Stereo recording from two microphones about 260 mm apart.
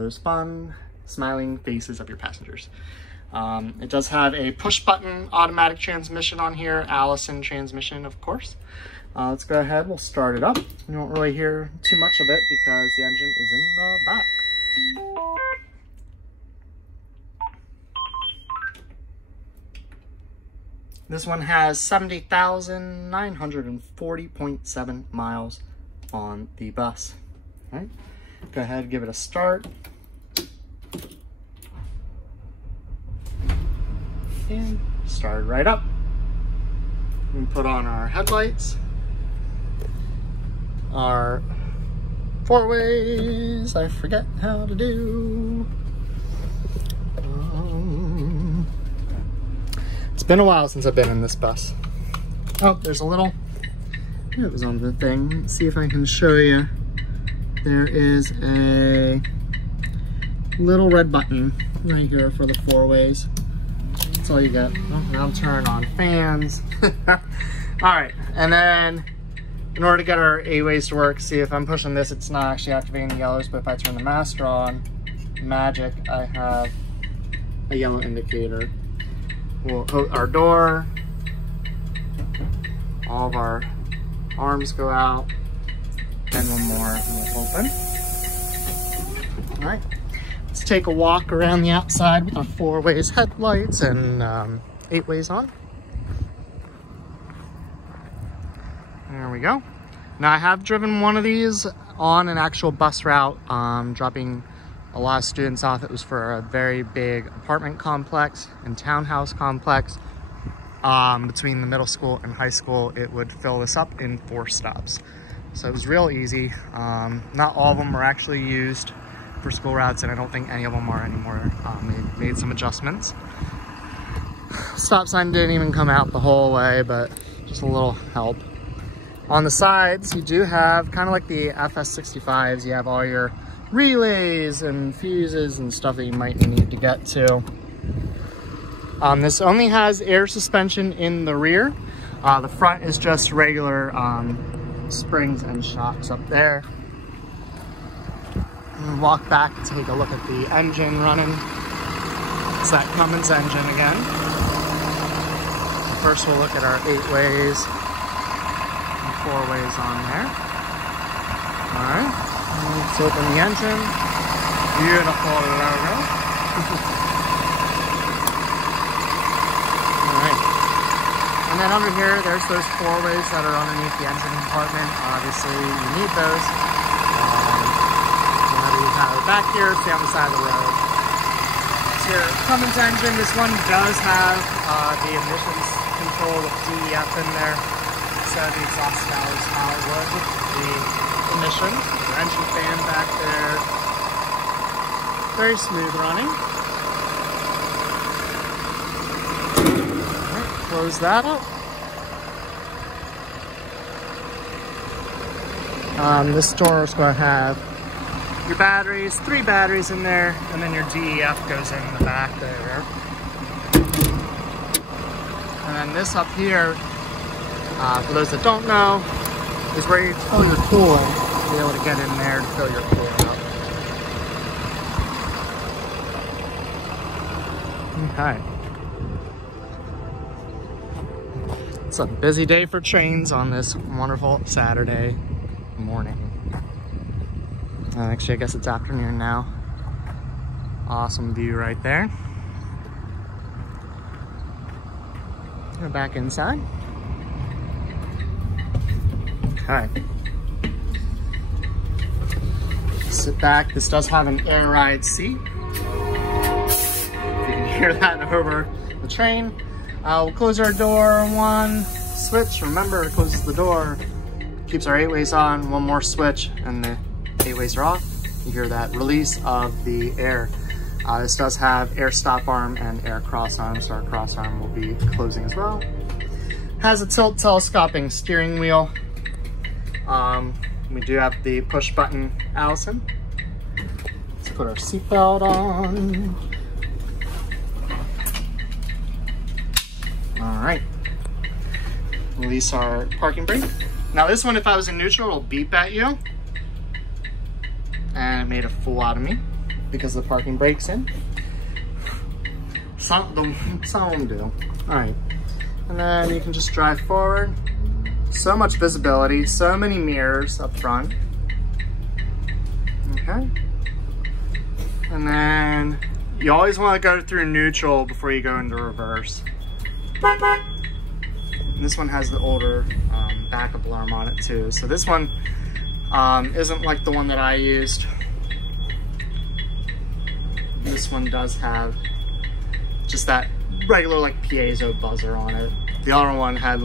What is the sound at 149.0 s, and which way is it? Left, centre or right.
Speech, centre.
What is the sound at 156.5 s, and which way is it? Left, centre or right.
Speech, centre.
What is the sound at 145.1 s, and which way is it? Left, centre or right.
Speech, centre.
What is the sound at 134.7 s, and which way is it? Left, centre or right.
Speech, centre.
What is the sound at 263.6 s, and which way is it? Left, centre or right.
Speech, centre.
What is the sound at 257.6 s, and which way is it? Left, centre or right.
Speech, centre.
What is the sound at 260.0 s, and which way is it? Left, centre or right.
Speech, centre.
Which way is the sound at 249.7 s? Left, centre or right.
Centre.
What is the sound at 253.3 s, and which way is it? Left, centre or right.
Speech, centre.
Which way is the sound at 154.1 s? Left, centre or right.
Centre.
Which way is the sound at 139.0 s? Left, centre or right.
Centre.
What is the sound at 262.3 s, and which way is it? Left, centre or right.
Speech, centre.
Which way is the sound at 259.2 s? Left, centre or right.
Centre.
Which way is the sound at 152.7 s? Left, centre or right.
Right.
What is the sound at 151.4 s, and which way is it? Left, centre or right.
Vehicle, centre.